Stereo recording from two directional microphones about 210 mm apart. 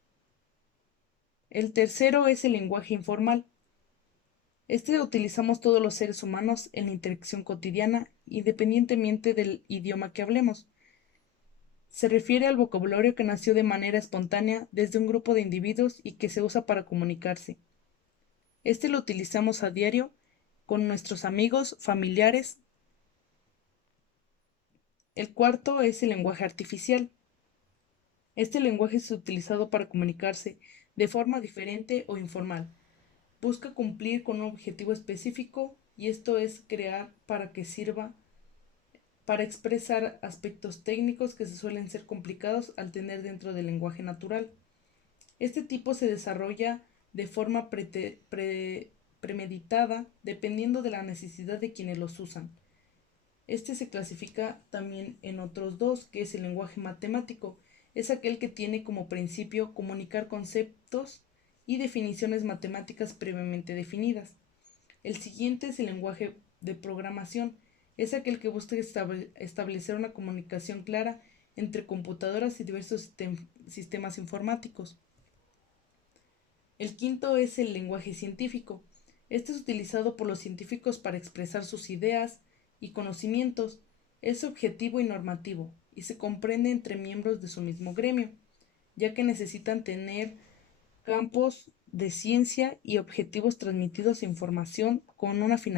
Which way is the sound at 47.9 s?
55° left (ahead or behind).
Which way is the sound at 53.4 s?
55° left (ahead or behind).